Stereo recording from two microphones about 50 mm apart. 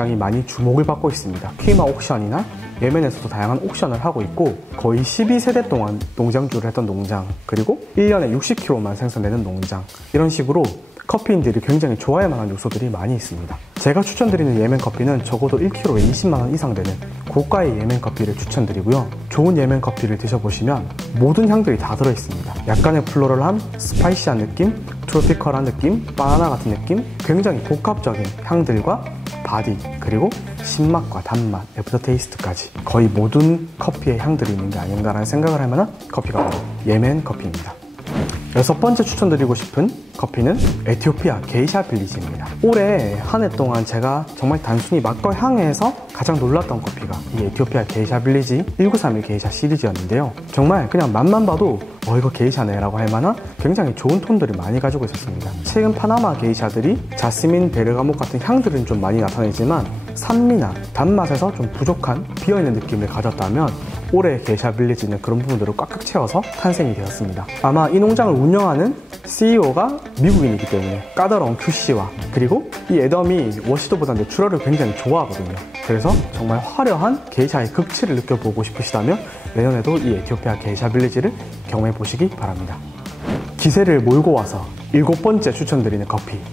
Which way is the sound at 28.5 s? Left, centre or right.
Centre.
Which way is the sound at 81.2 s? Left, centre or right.
Centre.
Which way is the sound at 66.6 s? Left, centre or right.
Left.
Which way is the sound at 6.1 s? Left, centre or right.
Left.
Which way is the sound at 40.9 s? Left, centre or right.
Left.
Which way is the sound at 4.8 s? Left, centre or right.
Centre.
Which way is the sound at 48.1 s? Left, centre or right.
Left.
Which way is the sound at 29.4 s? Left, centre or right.
Left.